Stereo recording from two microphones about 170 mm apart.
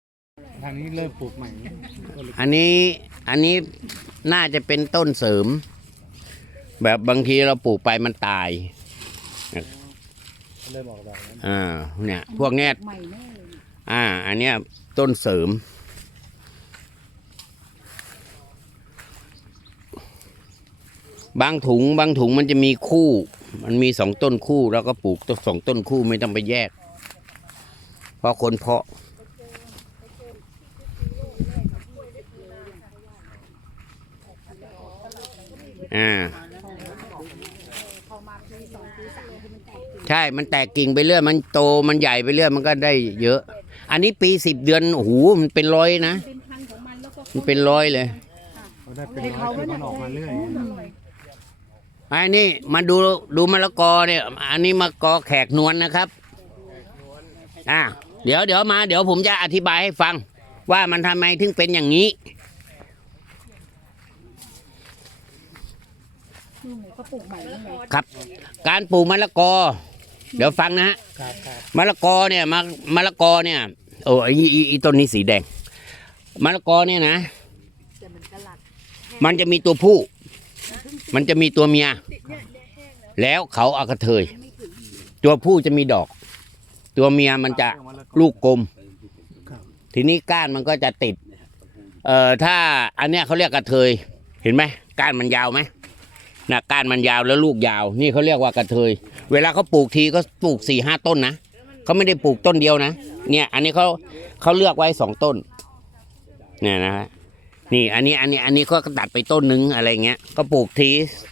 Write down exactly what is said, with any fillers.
ทางนี้เริ่มปลูกใหม่อันนี้อันนี้น่าจะเป็นต้นเสริมแบบบางทีเราปลูกไปมันตายเริ่มออกดอกแล้วอ่าเนี่ยพวกเนี้ยอ่าอันเนี้ยต้นเสริมบางถุงบางถุงมันจะมีคู่มันมีสองต้นคู่แล้วก็ปลูกต้นสองต้นคู่ไม่ต้องไปแยกเพราะคนเพาะอ่าใช่มันแตกกิ่งไปเรื่อยมันโตมันใหญ่ไปเรื่อยมันก็ได้เยอะอันนี้ปีสิบเดือนโอ้โหมันเป็นร้อยนะมันเป็นร้อยเลยมันออกมาเรื่อยไอ้นี่มาดูดูมะละกอเนี่ยอันนี้มะละกอแขกนวลนะครับอ่าเดี๋ยวเดี๋ยวมาเดี๋ยวผมจะอธิบายให้ฟังว่ามันทำไมถึงเป็นอย่างนี้ครับการปลูกมะละกอเดี๋ยวฟังนะฮะมะละกอเนี่ยมะมะละกอเนี่ยโอ้ยอีต้นนี้สีแดงมะละกอเนี่ยนะมันจะมีตัวผู้มันจะมีตัวเมียแล้วเขาเอากระเทยตัวผู้จะมีดอกตัวเมียมันจะลูกกลมทีนี้ก้านมันก็จะติดเอ่อถ้าอันเนี้ยเขาเรียกกระเทยเห็นไหมก้านมันยาวไหมนะก้านมันยาวแล้วลูกยาวนี่เขาเรียกว่ากระเทยเวลาเขาปลูกทีก็ปลูกสี่ห้าต้นนะเขาไม่ได้ปลูกต้นเดียวนะเนี่ยอันนี้เขาเขาเลือกไว้สองต้นเนี่ยนะฮะนี่อันนี้อันนี้อันนี้ก็ตัดไปต้นนึงอะไรเงี้ยก็ปลูกที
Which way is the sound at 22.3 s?
5° left (ahead or behind).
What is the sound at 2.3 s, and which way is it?
Speech, 15° left (ahead or behind).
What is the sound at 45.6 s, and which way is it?
Speech, 10° right (ahead or behind).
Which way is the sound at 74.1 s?
20° left (ahead or behind).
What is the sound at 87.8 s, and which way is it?
Speech, centre (ahead or behind).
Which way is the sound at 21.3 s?
5° right (ahead or behind).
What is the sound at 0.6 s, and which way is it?
Speech, 45° right (ahead or behind).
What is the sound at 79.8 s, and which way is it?
Speech, 10° right (ahead or behind).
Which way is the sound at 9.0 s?
30° right (ahead or behind).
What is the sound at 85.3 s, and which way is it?
Speech, 25° left (ahead or behind).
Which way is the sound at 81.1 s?
Centre (ahead or behind).